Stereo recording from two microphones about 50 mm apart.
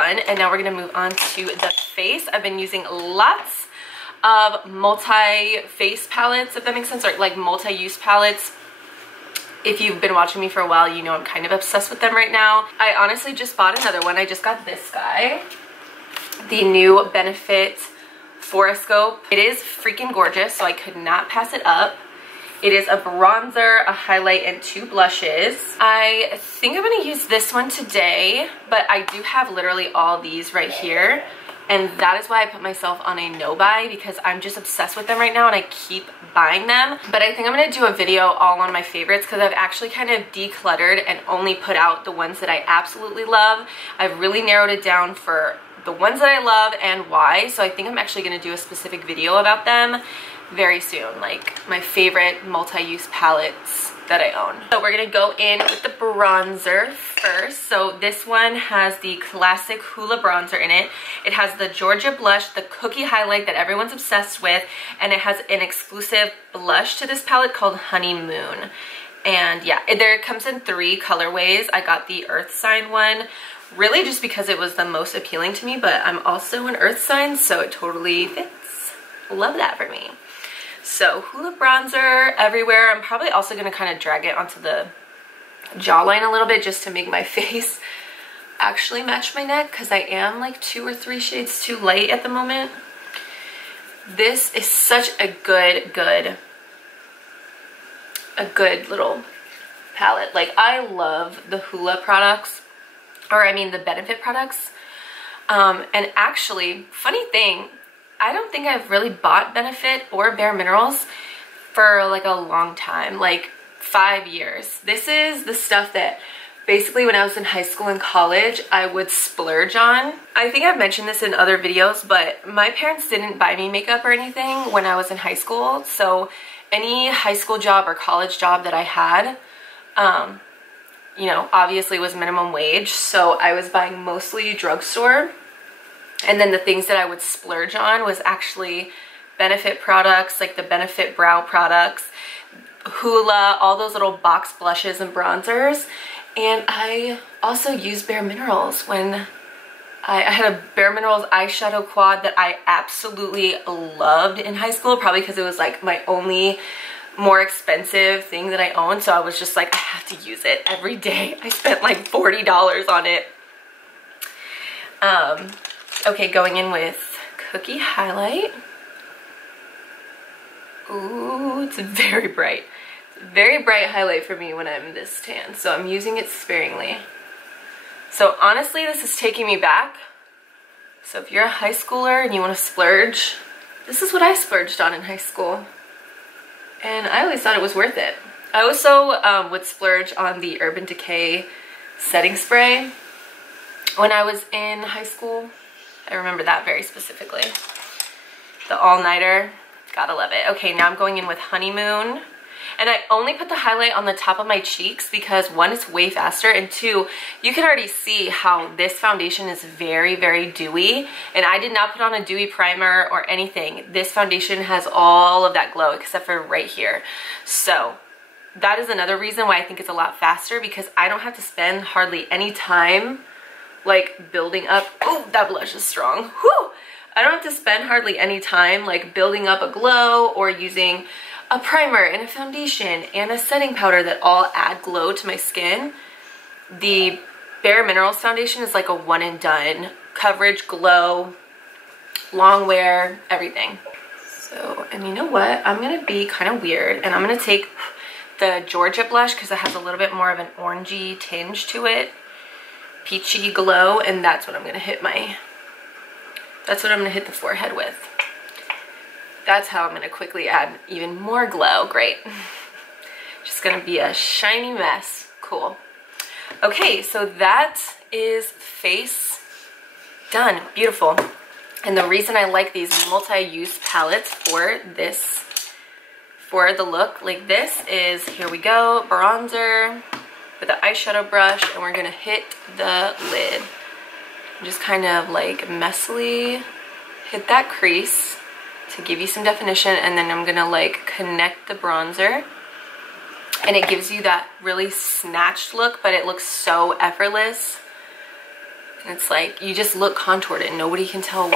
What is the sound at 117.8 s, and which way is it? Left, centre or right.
Speech, centre.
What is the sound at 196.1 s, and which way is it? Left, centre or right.
Speech, centre.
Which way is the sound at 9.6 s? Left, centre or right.
Centre.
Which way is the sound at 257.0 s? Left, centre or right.
Right.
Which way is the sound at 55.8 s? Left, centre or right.
Centre.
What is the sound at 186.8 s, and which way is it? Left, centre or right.
Speech, centre.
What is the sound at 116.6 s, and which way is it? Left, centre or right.
A woman's voice, right.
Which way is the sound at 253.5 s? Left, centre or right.
Centre.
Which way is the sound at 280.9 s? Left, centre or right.
Centre.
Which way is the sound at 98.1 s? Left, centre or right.
Centre.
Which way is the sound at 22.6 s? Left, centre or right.
Right.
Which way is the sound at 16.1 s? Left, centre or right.
Centre.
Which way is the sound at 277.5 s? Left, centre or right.
Right.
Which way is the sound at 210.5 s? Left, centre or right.
Centre.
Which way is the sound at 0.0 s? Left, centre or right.
Centre.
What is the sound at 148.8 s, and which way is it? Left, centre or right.
Speech, centre.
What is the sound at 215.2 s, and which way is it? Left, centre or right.
Speech, centre.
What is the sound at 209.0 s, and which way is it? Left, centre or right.
Speech, centre.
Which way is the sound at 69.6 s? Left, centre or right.
Centre.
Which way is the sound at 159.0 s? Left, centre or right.
Centre.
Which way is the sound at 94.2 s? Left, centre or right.
Centre.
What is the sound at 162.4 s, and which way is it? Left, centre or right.
Speech, centre.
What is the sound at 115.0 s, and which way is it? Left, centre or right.
Speech, right.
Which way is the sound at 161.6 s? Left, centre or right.
Centre.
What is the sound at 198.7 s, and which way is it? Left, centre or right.
Speech, centre.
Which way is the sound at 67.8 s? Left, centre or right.
Centre.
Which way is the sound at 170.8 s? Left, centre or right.
Centre.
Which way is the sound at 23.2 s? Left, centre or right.
Centre.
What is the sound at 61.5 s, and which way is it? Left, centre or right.
Speech, centre.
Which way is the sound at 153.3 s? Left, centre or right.
Centre.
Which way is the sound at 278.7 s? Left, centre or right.
Centre.